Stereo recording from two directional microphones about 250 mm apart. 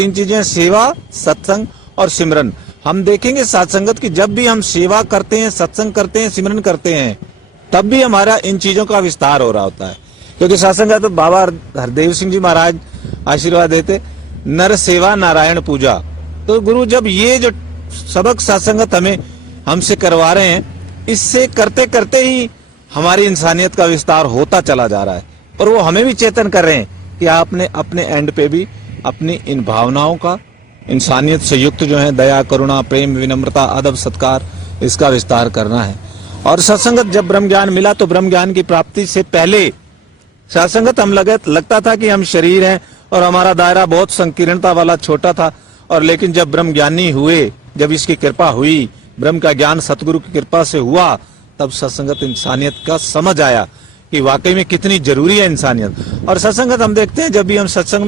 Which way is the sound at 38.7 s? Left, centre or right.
Centre.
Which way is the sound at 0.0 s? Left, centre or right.
Centre.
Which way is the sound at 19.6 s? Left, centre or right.
Centre.